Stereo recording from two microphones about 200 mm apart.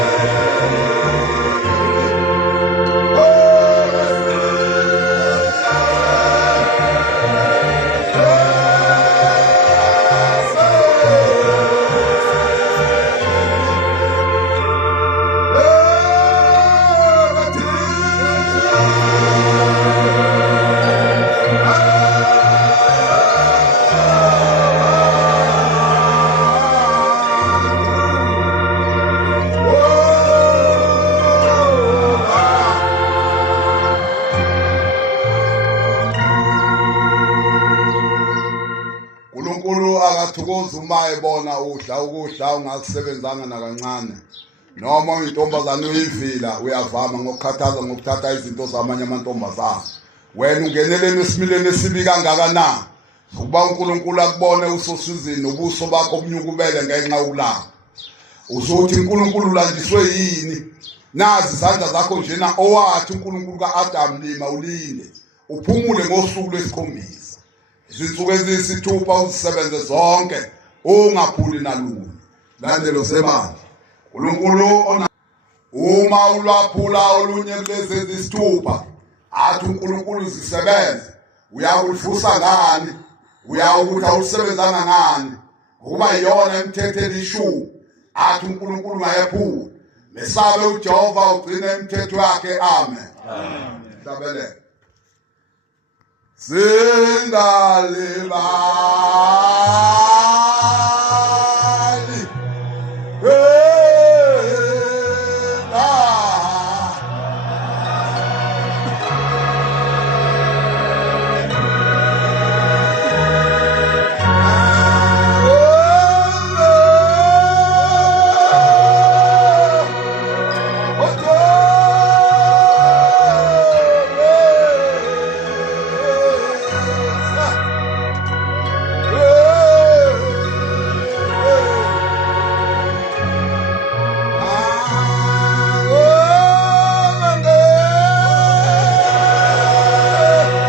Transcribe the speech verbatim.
Uma ebona udla ukudla ungakusebenzanga nakancane noma uyintombazana uyivila uyavama ngokukhathaza ngokuthatha izinto zamanye amantombazana wena ungeneleni esimileni esibi kangakanani ukuba uNkulunkulu akubone usosizini ubuso bakho obunyukubele ngenxa yokulala uzothi uNkulunkulu ulandiswe yini nazi izandla zakho njena owathi uNkulunkulu kaAdam lima ulinde uphumule ngosuku lwesikhombisa izinsuku eziyisithupha uzisebenze zonke ungaphuli nalunye landelo sebandla uNkulunkulu ona uma ulwaphula olunye kulezi izithupha athi uNkulunkulu zisebenze uyakulifusa ngani uyawukuthi awusebenzanga ngani kuba yona emthethweni ishu athi uNkulunkulu ngayephula mesabe uJehova ugcine imithetho yakhe amen amen tabele sindalibali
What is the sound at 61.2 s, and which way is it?
A man's voice, 10° right (ahead or behind).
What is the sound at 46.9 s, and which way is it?
A man's voice, 15° right (ahead or behind).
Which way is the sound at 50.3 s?
15° right (ahead or behind).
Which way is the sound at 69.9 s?
15° right (ahead or behind).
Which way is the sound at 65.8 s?
15° right (ahead or behind).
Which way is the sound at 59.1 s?
15° right (ahead or behind).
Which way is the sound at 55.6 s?
15° right (ahead or behind).